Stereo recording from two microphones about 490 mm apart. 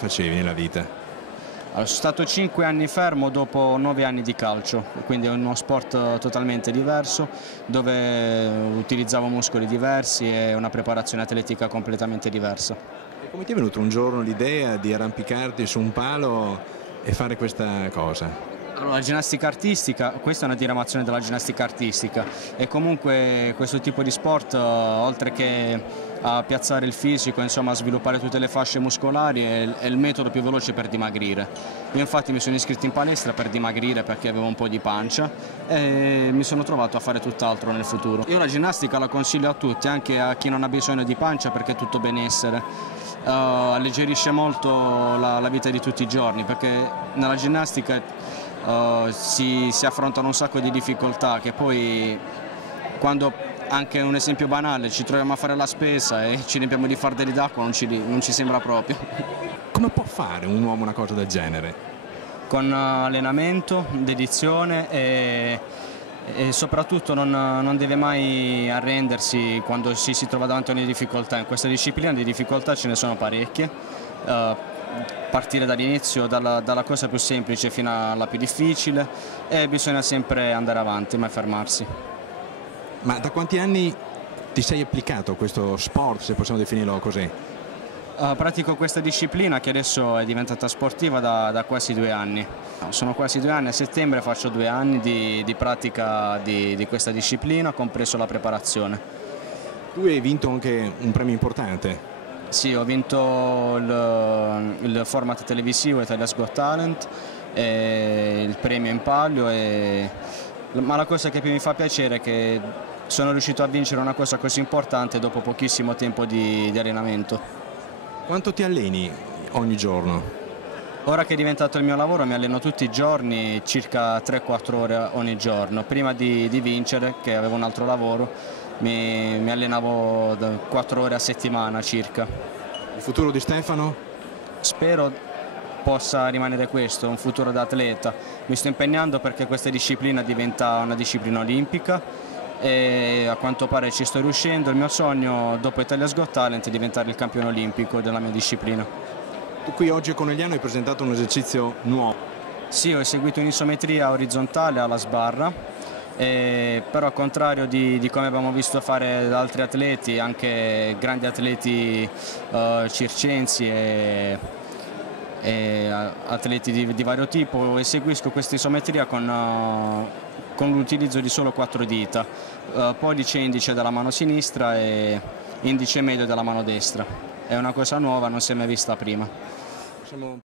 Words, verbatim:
facevi nella vita? Allora, sono stato cinque anni fermo dopo nove anni di calcio, quindi è uno sport totalmente diverso dove utilizzavo muscoli diversi e una preparazione atletica completamente diversa. E come ti è venuto un giorno l'idea di arrampicarti su un palo e fare questa cosa? Allora, la ginnastica artistica, questa è una diramazione della ginnastica artistica e comunque questo tipo di sport, oltre che a piazzare il fisico, insomma a sviluppare tutte le fasce muscolari, è, è il metodo più veloce per dimagrire. Io infatti mi sono iscritto in palestra per dimagrire perché avevo un po' di pancia e mi sono trovato a fare tutt'altro nel futuro. Io la ginnastica la consiglio a tutti, anche a chi non ha bisogno di pancia, perché è tutto benessere. Uh, alleggerisce molto la, la vita di tutti i giorni, perché nella ginnastica Uh, si, si affrontano un sacco di difficoltà che poi, quando, anche un esempio banale, ci troviamo a fare la spesa e ci riempiamo di fardelli d'acqua, non ci, non ci sembra proprio. Come può fare un uomo una cosa del genere? Con allenamento, dedizione e, e soprattutto non, non deve mai arrendersi quando si, si trova davanti a una difficoltà. In questa disciplina di difficoltà ce ne sono parecchie. Uh, partire dall'inizio, dalla, dalla cosa più semplice fino alla più difficile, e bisogna sempre andare avanti, mai fermarsi. Ma da quanti anni ti sei applicato a questo sport, se possiamo definirlo così? Uh, pratico questa disciplina che adesso è diventata sportiva da, da quasi due anni. No, sono quasi due anni, a settembre faccio due anni di, di pratica di, di questa disciplina, compreso la preparazione. Tu hai vinto anche un premio importante. Sì, ho vinto il, il format televisivo Italia's Got Talent, e il premio in palio, e, ma la cosa che più mi fa piacere è che sono riuscito a vincere una cosa così importante dopo pochissimo tempo di, di allenamento. Quanto ti alleni ogni giorno? Ora che è diventato il mio lavoro mi alleno tutti i giorni, circa tre quattro ore ogni giorno. Prima di, di vincere, che avevo un altro lavoro, Mi, mi allenavo quattro ore a settimana circa. Il futuro di Stefano? Spero possa rimanere questo, un futuro da atleta. Mi sto impegnando perché questa disciplina diventa una disciplina olimpica e a quanto pare ci sto riuscendo. Il mio sogno dopo Italia's Got Talent è diventare il campione olimpico della mia disciplina. Tu qui oggi a Conegliano hai presentato un esercizio nuovo. Sì, ho eseguito un'isometria orizzontale alla sbarra. Eh, però al contrario di, di come abbiamo visto fare da altri atleti, anche grandi atleti uh, circensi e, e atleti di, di vario tipo, eseguisco questa isometria con, uh, con l'utilizzo di solo quattro dita, uh, pollice e indice della mano sinistra e indice e medio della mano destra. È una cosa nuova, non si è mai vista prima.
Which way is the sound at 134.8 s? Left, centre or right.
Right.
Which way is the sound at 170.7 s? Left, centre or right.
Right.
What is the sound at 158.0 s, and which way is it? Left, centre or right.
Speech, right.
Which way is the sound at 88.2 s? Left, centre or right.
Right.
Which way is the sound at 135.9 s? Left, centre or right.
Right.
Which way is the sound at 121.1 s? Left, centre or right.
Right.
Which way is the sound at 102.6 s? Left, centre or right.
Right.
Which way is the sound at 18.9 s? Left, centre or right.
Right.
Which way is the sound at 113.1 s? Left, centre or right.
Right.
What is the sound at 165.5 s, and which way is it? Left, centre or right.
A man's voice, right.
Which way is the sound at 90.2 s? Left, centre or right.
Right.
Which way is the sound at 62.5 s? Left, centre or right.
Right.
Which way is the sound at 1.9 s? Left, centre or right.
Right.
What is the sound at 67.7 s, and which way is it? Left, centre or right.
A man's voice, right.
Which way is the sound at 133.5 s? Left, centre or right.
Right.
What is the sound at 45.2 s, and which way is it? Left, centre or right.
Speech, right.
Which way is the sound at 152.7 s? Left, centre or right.
Right.